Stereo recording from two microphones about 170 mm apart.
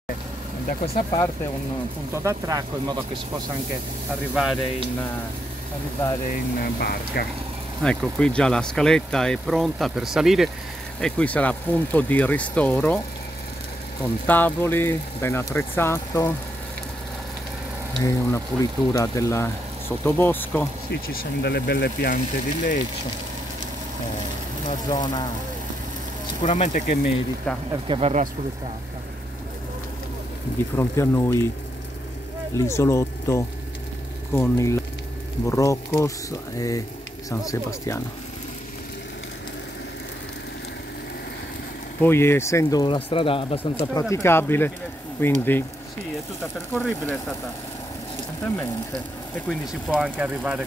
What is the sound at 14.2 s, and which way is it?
Speech, 10° left (ahead or behind).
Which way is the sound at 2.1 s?
20° right (ahead or behind).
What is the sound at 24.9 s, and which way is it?
Speech, 25° left (ahead or behind).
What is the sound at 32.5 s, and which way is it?
Speech, 15° left (ahead or behind).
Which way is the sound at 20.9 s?
65° left (ahead or behind).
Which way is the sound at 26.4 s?
45° left (ahead or behind).